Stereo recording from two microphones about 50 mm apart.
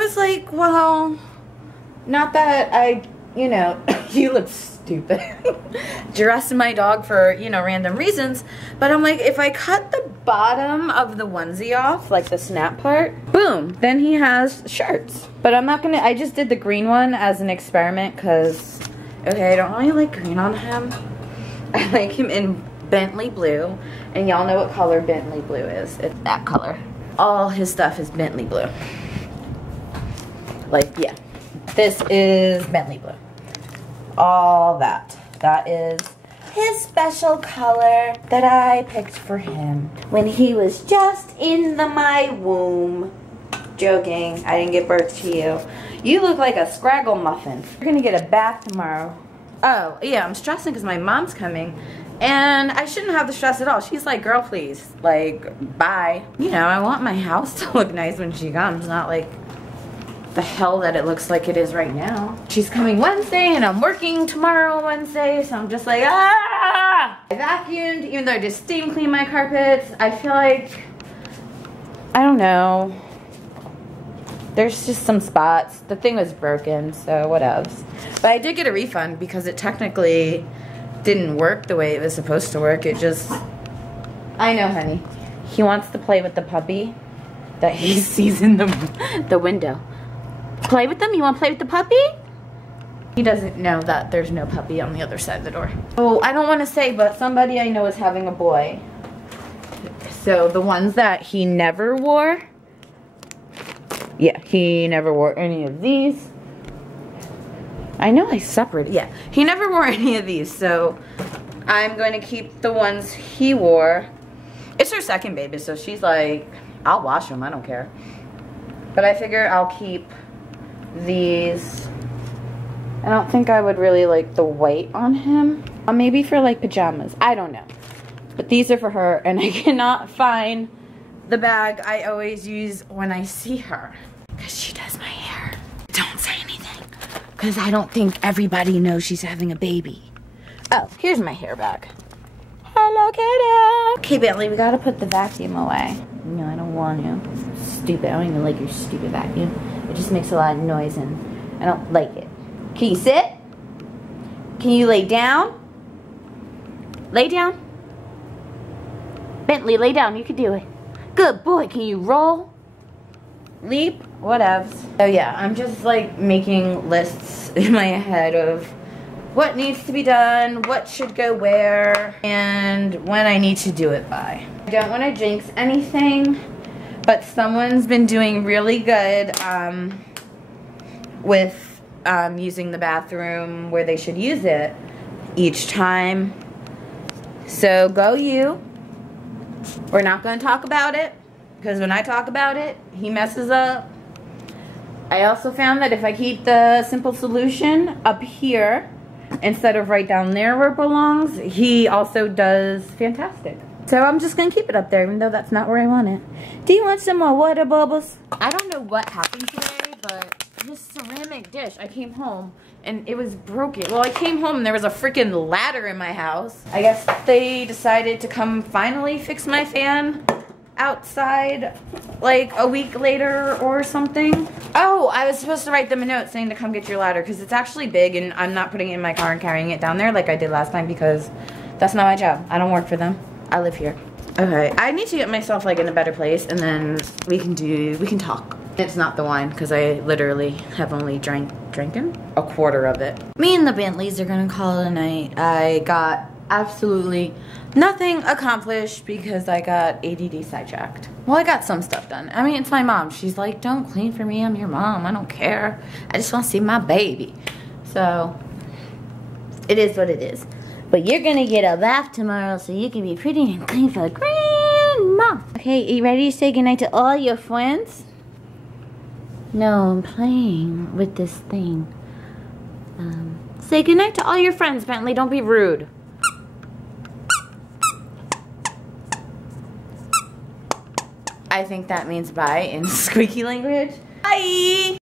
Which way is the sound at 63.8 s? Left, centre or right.
Centre.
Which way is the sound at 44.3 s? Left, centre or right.
Centre.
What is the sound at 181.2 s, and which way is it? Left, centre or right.
Speech, centre.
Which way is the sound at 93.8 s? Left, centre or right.
Centre.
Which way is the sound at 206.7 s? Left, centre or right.
Right.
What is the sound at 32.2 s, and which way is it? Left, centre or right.
Child singing, centre.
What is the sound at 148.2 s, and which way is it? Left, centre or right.
A woman's voice, centre.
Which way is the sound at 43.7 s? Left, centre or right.
Centre.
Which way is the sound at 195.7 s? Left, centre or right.
Right.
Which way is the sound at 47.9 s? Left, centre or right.
Right.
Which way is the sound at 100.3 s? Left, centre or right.
Left.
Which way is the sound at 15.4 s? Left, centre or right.
Right.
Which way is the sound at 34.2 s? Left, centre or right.
Centre.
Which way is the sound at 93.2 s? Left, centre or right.
Centre.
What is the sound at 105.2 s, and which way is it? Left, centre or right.
A woman's voice, right.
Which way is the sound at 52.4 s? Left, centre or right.
Centre.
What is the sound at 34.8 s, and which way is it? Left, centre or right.
Speech, centre.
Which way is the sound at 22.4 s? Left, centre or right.
Centre.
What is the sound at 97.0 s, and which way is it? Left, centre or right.
A woman's voice, left.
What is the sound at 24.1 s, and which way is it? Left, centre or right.
A woman's voice, centre.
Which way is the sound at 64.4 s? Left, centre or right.
Left.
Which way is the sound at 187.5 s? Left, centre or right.
Centre.